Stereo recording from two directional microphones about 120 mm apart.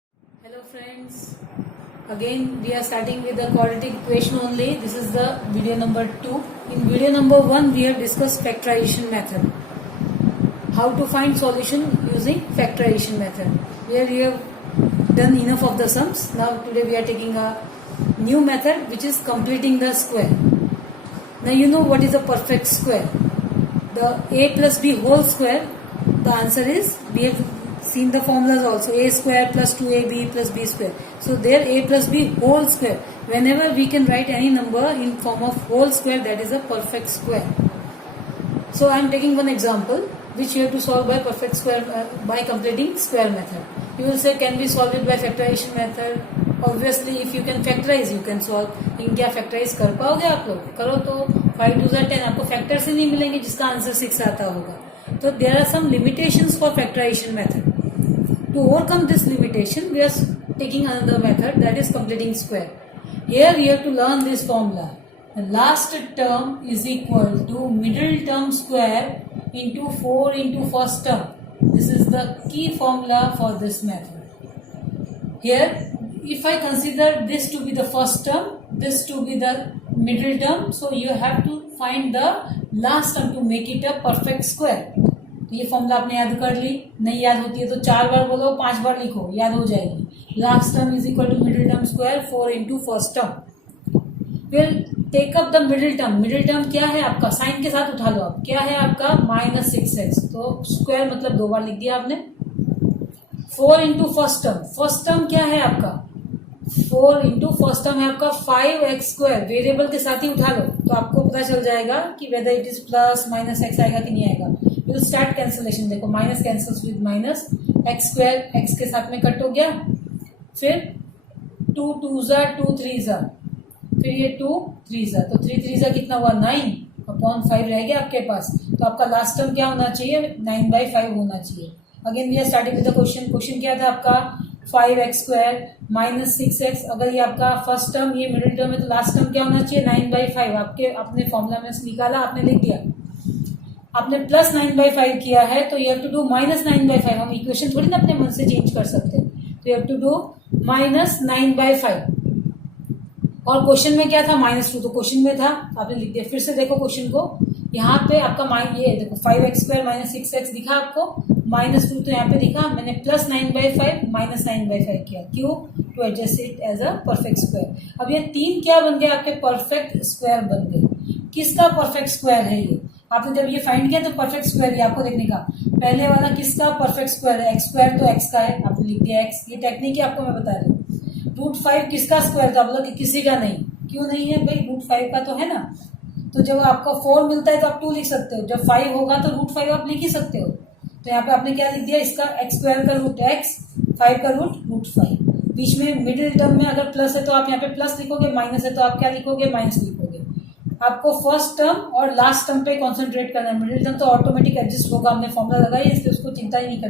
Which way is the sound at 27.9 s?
90° left.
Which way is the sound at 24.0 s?
90° left.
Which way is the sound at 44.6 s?
90° left.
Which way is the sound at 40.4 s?
90° left.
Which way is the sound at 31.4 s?
90° left.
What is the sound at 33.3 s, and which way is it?
A woman's voice, 90° left.